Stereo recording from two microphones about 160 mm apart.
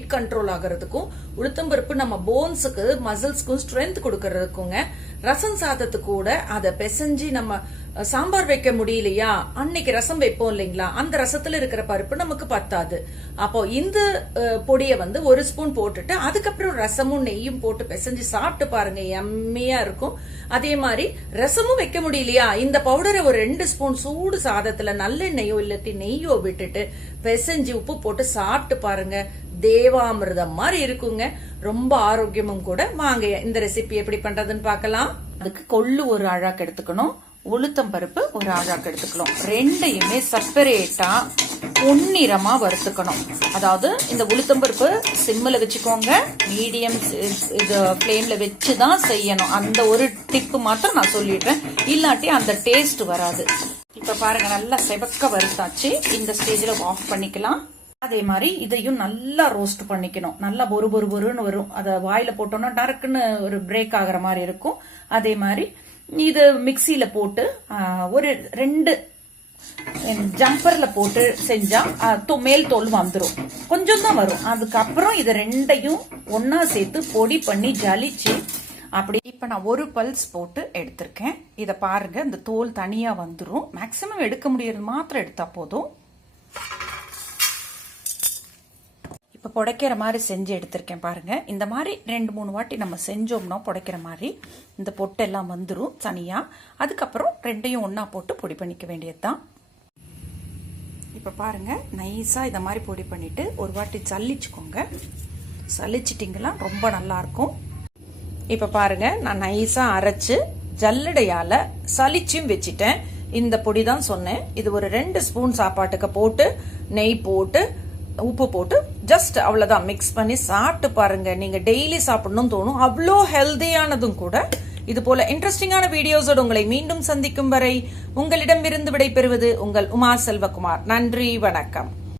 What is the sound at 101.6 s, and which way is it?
A woman's voice, 15° right (ahead or behind).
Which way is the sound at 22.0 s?
5° right (ahead or behind).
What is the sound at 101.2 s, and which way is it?
A woman's voice, 30° right (ahead or behind).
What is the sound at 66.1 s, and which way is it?
A woman's voice, 10° right (ahead or behind).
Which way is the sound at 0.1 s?
5° right (ahead or behind).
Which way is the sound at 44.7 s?
Centre (ahead or behind).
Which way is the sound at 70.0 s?
20° right (ahead or behind).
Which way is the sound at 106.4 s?
25° right (ahead or behind).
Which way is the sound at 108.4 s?
Centre (ahead or behind).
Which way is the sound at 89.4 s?
5° left (ahead or behind).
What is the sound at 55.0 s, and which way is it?
Speech, 10° right (ahead or behind).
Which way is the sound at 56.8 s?
15° right (ahead or behind).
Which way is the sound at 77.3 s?
10° right (ahead or behind).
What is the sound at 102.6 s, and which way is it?
A woman's voice, 25° right (ahead or behind).